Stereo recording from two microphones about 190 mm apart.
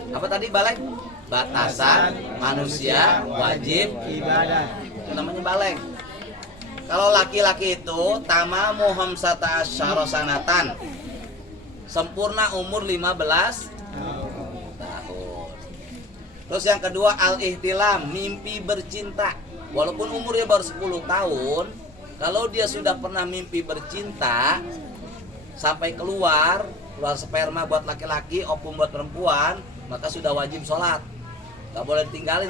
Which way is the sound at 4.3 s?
65° right (ahead or behind).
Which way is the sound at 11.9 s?
20° right (ahead or behind).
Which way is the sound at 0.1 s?
15° right (ahead or behind).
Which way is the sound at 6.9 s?
15° right (ahead or behind).